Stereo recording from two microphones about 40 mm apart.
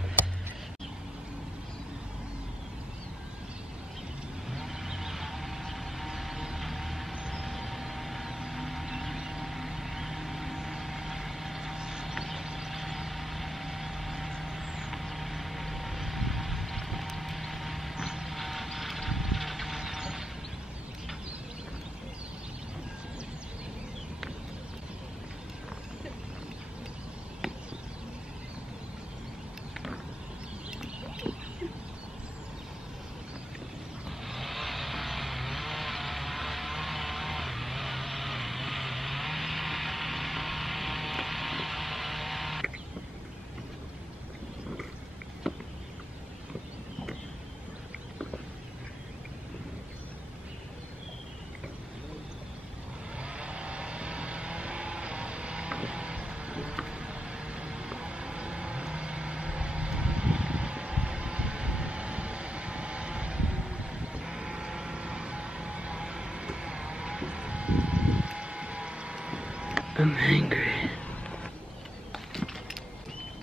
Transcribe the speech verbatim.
I'm angry.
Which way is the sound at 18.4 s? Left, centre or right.
Centre.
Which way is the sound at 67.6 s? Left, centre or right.
Right.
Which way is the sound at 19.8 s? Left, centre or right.
Centre.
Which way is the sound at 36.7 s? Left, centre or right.
Centre.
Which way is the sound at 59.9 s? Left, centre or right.
Right.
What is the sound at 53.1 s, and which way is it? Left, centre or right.
Vehicle, right.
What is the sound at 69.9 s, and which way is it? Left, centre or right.
Speech, centre.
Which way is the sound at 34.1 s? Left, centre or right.
Centre.